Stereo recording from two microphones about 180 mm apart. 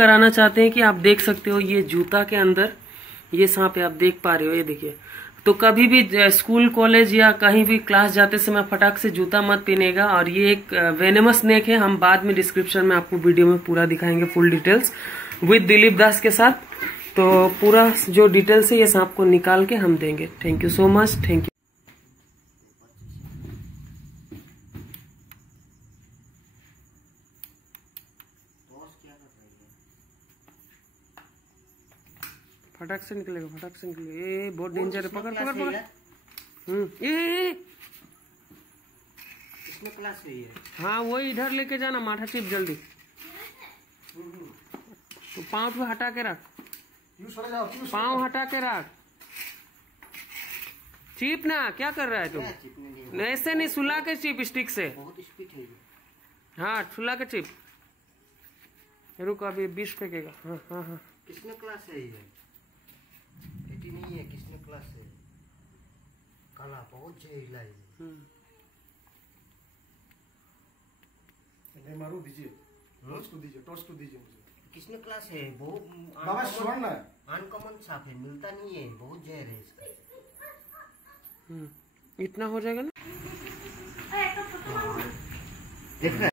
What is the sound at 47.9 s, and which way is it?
Speech, 10° left (ahead or behind).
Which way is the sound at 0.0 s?
5° left (ahead or behind).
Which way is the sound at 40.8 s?
20° left (ahead or behind).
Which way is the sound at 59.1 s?
5° left (ahead or behind).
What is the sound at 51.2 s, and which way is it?
Speech, 5° left (ahead or behind).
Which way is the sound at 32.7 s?
10° left (ahead or behind).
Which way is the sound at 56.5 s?
Centre (ahead or behind).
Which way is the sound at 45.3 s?
20° left (ahead or behind).